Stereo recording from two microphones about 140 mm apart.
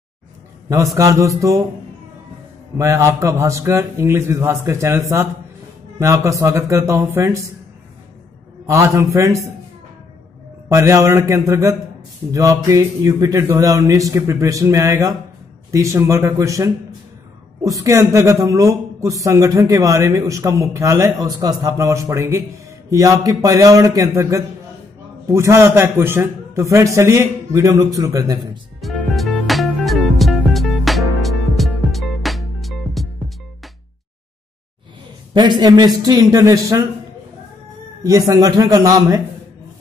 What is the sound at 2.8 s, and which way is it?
Speech, 20° right (ahead or behind).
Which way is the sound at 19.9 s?
20° right (ahead or behind).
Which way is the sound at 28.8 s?
Centre (ahead or behind).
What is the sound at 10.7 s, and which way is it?
Speech, 20° right (ahead or behind).